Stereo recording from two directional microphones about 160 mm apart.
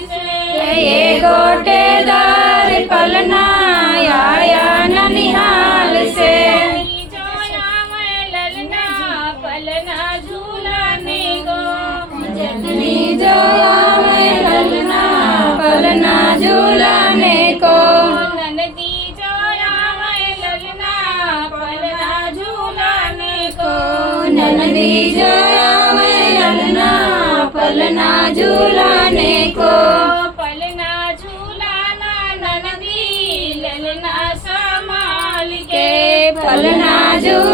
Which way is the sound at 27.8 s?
10° right (ahead or behind).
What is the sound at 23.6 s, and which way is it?
A capella, 15° right (ahead or behind).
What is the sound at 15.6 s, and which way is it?
Music, 10° right (ahead or behind).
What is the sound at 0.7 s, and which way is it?
A capella, 5° right (ahead or behind).